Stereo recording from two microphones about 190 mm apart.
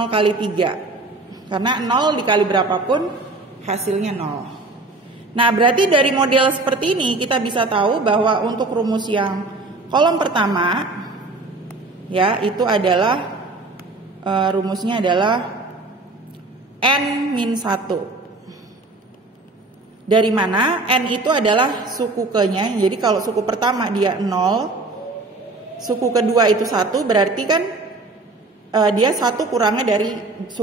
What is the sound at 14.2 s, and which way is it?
A woman's voice, 25° right (ahead or behind).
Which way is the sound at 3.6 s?
35° right (ahead or behind).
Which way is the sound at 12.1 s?
25° right (ahead or behind).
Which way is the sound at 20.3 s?
20° right (ahead or behind).